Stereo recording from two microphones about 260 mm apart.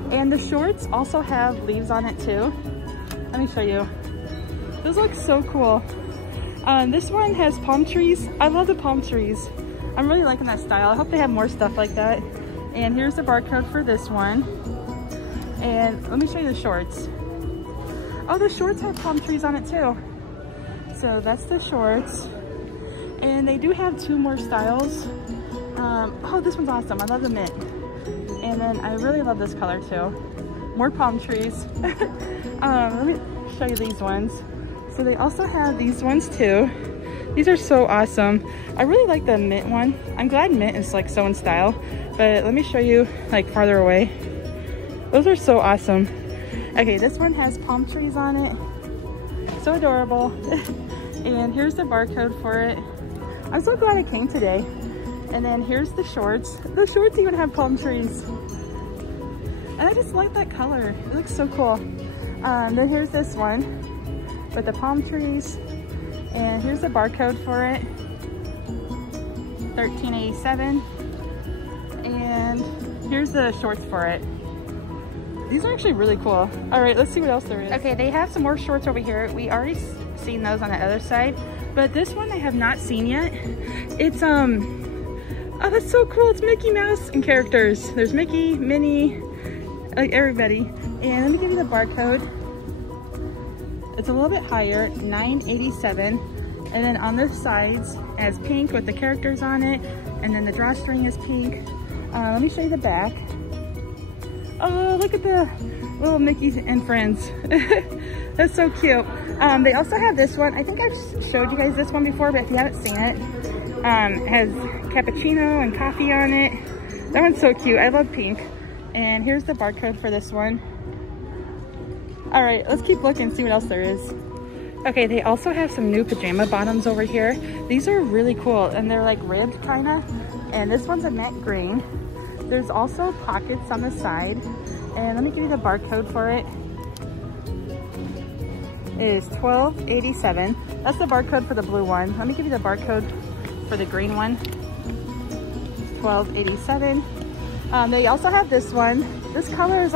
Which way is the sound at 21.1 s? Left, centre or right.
Centre.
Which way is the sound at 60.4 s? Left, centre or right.
Left.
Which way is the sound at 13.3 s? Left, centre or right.
Left.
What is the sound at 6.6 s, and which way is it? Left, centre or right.
Speech, centre.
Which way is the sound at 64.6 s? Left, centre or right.
Centre.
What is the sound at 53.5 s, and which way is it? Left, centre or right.
Speech, centre.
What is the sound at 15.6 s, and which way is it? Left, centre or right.
Speech, centre.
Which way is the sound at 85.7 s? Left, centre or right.
Centre.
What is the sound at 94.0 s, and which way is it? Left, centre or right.
Speech, centre.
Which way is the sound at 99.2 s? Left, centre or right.
Centre.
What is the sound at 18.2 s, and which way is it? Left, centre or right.
Speech, centre.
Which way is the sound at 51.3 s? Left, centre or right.
Left.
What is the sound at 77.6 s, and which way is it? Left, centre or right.
A woman's voice, centre.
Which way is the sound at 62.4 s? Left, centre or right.
Centre.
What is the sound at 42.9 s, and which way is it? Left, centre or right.
Speech, centre.